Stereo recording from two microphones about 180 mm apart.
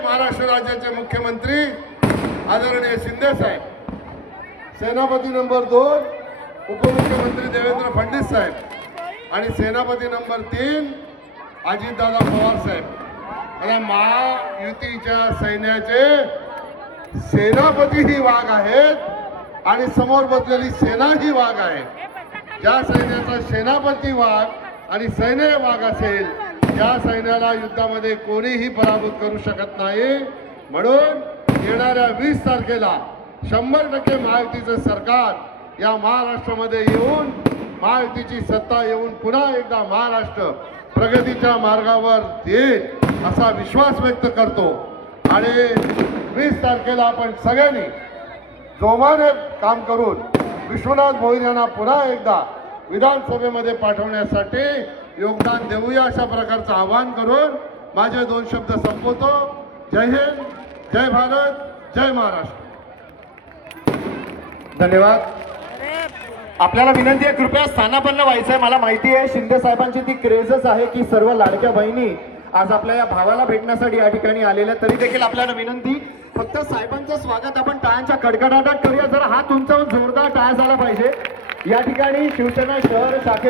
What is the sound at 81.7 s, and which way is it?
A man's voice, 70° right (ahead or behind).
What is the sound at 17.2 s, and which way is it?
A man's voice, 80° right.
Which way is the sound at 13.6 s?
70° right (ahead or behind).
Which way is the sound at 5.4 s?
30° right (ahead or behind).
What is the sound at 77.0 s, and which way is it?
Speech, 90° right.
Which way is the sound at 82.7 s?
35° right (ahead or behind).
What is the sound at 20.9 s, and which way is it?
A man's voice, 90° right.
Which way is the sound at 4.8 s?
40° right (ahead or behind).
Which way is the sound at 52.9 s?
35° right (ahead or behind).